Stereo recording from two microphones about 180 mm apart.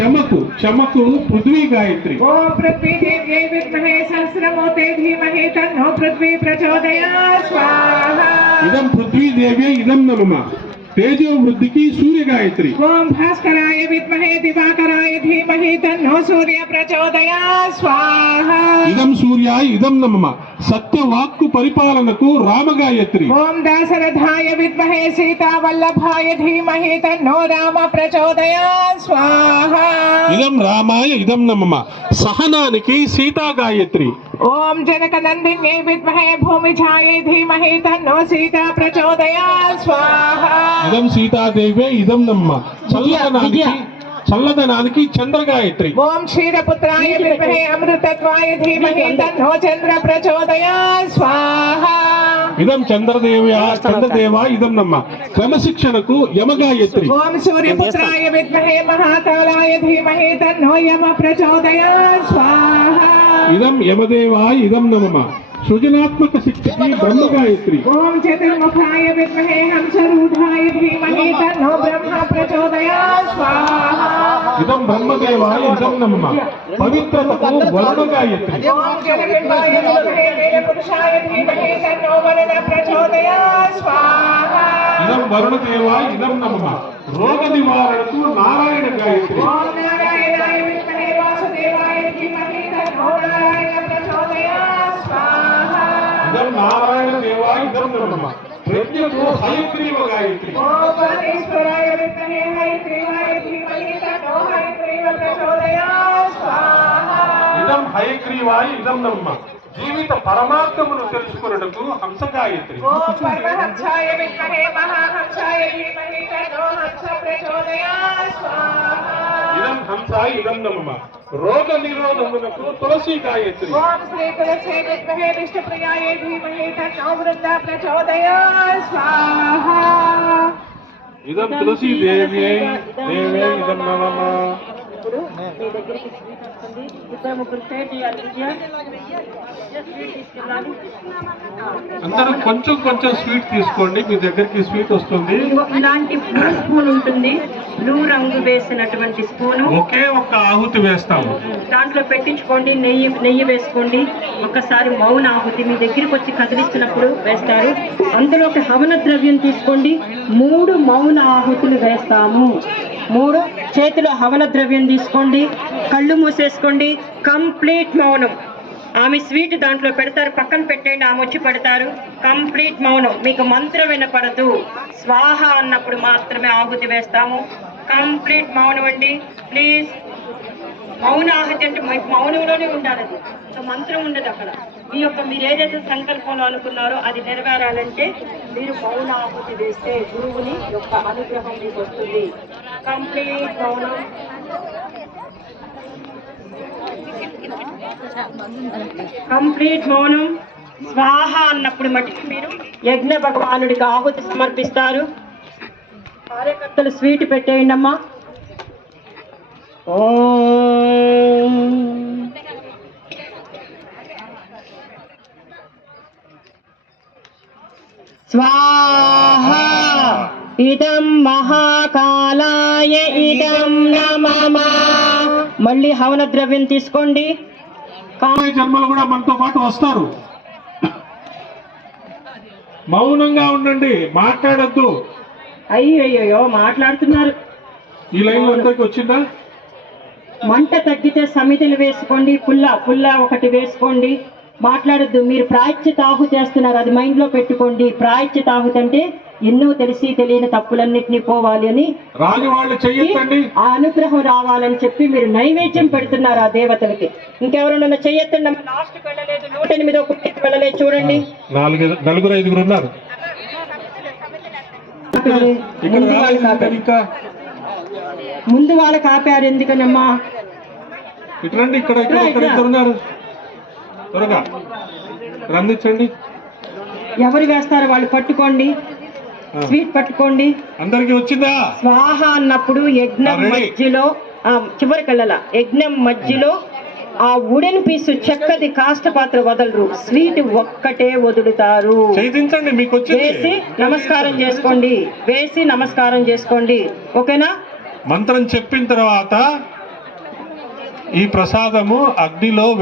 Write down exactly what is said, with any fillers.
चमकु चमकु पृथ्वी गायत्री ओ पृथ्वी देव्यै विद्महे सहस्रमूर्ते धीमहि तन्नो पृथ्वी प्रचोदयात् स्वाहा इदं पृथ्वी देव्यै इदं नमः तेजो वृद्धि की सूर्य गायत्री ओम भास्कराय विद्महे दिवाकराय धीमहि तन्नो सूर्य प्रचोदयात् स्वाहा इदं सूर्याय इदं नमः सत्यवाक्कु परिपालनकु राम गायत्री ओम दाशरथाय विद्महे सीता वल्लभाय धीमहि तन्नो राम प्रचोदयात् स्वाहा इदं रामाय इदं नमः सहनानिकी सीता गायत्री ओम जनकनंदिन्यै विद्महे भूमिजायै धीमहि तन्नो सीता प्रचोदयात् स्वाहा इदं सीता देवी इदं नमः चल्लदनानिकी चल्लदनानिकी चंद्र गायत्री ओम क्षीरपुत्राय विद्महे अमृतत्वाय धीमहि तन्नो चंद्र प्रचोदयात् स्वाहा इदं चंद्रदेवया चंद्रदेवा इदं नमः क्रमशिक्षणकु यम गायत्री ओम सूर्यपुत्राय विद्महे महाकालाय धीमहि तन्नो यम प्रचोदयात् स्वाहा इदं यमदेवाय इदं नमः सृजनात्मक शिक्षकी ब्रह्म गायत्री ओम चतुर्मुखाय विद्महे हंसरूढ़ाय धीमहि तन्नो ब्रह्म प्रचोदयात् स्वाहा इदं ब्रह्मदेवाय इदं नमः पवित्रतको वरुण गायत्री ओम जगन्नाथाय विद्महे वीरपुरुषाय धीमहि तन्नो वरुण प्रचोदयात् स्वाहा इदं वरुणदेवाय इदं नमः रोग निवारणकु नारायण गायत्री ओम नारायणाय विद्महे वासुदेवाय धीमहि तन्नो नारायण प्रचोदयात् स्वाहा इदं नारायण देवाय इदं नमः प्रज्ञको हयग्रीव गायत्री ओम परमेश्वराय विद्महे हयग्रीवाय धीमहि तन्नो हयग्रीव प्रचोदयात् स्वाहा इदं हयग्रीवाय इदं नमः जीवित परमार्थमुनु तेलुसुकोनुटकु हंस गायत्री ओम परमहंसाय विद्महे महाहंसाय धीमहि तन्नो हंस प्रचोदयात् स्वाहा इदं हंसाय इदं नमः रोग निरोधमुनकु तुलसी गायत्री ओम श्री तुलसी विद्महे विष्णुप्रियाय धीमहि तन्नो वृन्दा प्रचोदयात् स्वाहा इदं तुलसी देव्यै देव्यै इदं नमः మీ దగ్గరికి స్వీట్ వస్తుంది ఇద్దరు ముగ్గురు షేర్ చేయాలి స్వీట్ తీసుకెళ్ళాలి అందరూ కొంచెం కొంచెం స్వీట్ తీసుకోండి మీ దగ్గరికి స్వీట్ వస్తుంది ఇలాంటి బ్లూ స్పూన్ ఉంటుంది బ్లూ రంగు వేసినటువంటి స్పూన్ ఒకే ఒక ఆహుతి వేస్తాము దాంట్లో పెట్టించుకోండి నెయ్యి నెయ్యి వేసుకోండి ఒకసారి మౌన ఆహుతి మీ దగ్గరికి వచ్చి కదిలిస్తున్నప్పుడు వేస్తారు అందులోకి హవన ద్రవ్యం తీసుకోండి మూడు మౌన ఆహుతులు వేస్తాము మూడు చేతిలో హవన ద్రవ్యం తీసుకోండి కళ్ళు మూసేసుకోండి కంప్లీట్ మౌనం ఆమె స్వీట్ దాంట్లో పెడతారు, పక్కన పెట్టండి, ఆమె వచ్చి పెడతారు. కంప్లీట్ మౌనం, మీకు మంత్రం వినపడదు. స్వాహ అన్నప్పుడు మాత్రమే ఆహుతి వేస్తాము. కంప్లీట్ మౌనం అండి ప్లీజ్. మౌన ఆహుతి అంటే మౌనంలోనే ఉండాలి, సో మంత్రం ఉండదు అక్కడ. మీ యొక్క మీరు ఏదైతే సంకల్పంలో అనుకున్నారో అది నెరవేరాలంటే మీరు మౌన ఆహుతి వేస్తే గురువుని యొక్క అనుగ్రహం మీకు వస్తుంది. కంప్లీట్ మౌనం. కంప్లీట్ మౌనం. స్వాహ అన్నప్పుడు మటుకు మీరు యజ్ఞ భగవానుడికి ఆహుతి సమర్పిస్తారు. కార్యకర్తలు స్వీట్ పెట్టేయండి అమ్మా. ఓం స్వాహ ఇదం మహాకాలాయ ఇదం నమః. మళ్ళీ హవన ద్రవ్యం తీసుకోండి. జన్మలు కూడా మనతో పాటు వస్తారు. మౌనంగా ఉండండి, మాట్లాడద్దు. అయ్యో మాట్లాడుతున్నారు. ఈ లైన్ లో అందరికి వచ్చిందా? మంట తగ్గితే సమితిలు వేసుకోండి. పుల్ల పుల్ల ఒకటి వేసుకోండి. మాట్లాడద్దు. మీరు ప్రాయశ్చిత ఆహుతి చేస్తున్నారు, అది మైండ్ లో పెట్టుకోండి. ప్రాయశ్చిత ఆహుతి అంటే ఎన్నో తెలిసి తెలియని తప్పులన్నింటినీ పోవాలి అని, ఆ అనుగ్రహం రావాలని చెప్పి మీరు నైవేద్యం పెడుతున్నారు ఆ దేవతలకి. ఇంకెవరైనా చెయ్యొద్దండి. లాస్ట్ వెళ్ళలేదు, నూట ఎనిమిదో కుట్టికి వెళ్ళలేదు. చూడండి, నలుగురు ఐదుగురు ఉన్నారు. ముందు వాళ్ళకి ఆపారు ఎందుకనమ్మా? ఇట్లండి, ఇక్కడ త్వరగా రందించండి. ఎవరు వేస్తారో వాళ్ళు పట్టుకోండి, స్వీట్ పట్టుకోండి. అందరికి వచ్చిందా? స్వాహ అన్నప్పుడు యజ్ఞం మధ్యలో చివరి కళ్ళ యజ్ఞం మధ్యలో ఆ వుడెన్ పీసు చెక్కది కాష్ట పాత్ర వదలరు, స్వీట్ ఒక్కటే వదులుతారు. వేసి నమస్కారం చేసుకోండి, వేసి నమస్కారం చేసుకోండి. ఓకేనా? మంత్రం చెప్పిన తర్వాత ఈ ప్రసాదము అగ్నిలో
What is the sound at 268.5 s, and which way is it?
A woman's voice, 65° left (ahead or behind).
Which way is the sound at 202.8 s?
20° left (ahead or behind).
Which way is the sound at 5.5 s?
70° right (ahead or behind).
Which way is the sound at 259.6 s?
55° right (ahead or behind).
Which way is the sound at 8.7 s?
60° right (ahead or behind).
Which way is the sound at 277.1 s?
65° left (ahead or behind).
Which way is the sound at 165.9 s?
55° right (ahead or behind).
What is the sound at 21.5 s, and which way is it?
A man's voice, 60° left (ahead or behind).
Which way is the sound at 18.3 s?
60° right (ahead or behind).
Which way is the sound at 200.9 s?
45° left (ahead or behind).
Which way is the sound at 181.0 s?
65° right (ahead or behind).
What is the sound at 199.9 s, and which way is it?
A woman's voice, 60° left (ahead or behind).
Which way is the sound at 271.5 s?
75° left (ahead or behind).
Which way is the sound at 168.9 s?
75° right (ahead or behind).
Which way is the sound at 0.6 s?
70° right (ahead or behind).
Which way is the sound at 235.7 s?
50° left (ahead or behind).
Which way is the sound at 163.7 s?
35° right (ahead or behind).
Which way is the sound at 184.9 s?
60° right (ahead or behind).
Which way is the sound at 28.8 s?
40° right (ahead or behind).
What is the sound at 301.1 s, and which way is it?
Speech, 50° left (ahead or behind).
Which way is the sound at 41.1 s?
20° left (ahead or behind).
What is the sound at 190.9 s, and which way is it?
Speech, 25° right (ahead or behind).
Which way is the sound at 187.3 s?
65° right (ahead or behind).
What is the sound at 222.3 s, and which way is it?
Music, 40° left (ahead or behind).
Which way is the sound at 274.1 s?
70° left (ahead or behind).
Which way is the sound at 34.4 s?
25° left (ahead or behind).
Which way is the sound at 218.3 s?
45° left (ahead or behind).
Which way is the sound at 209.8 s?
35° left (ahead or behind).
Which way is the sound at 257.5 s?
40° right (ahead or behind).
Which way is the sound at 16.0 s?
70° right (ahead or behind).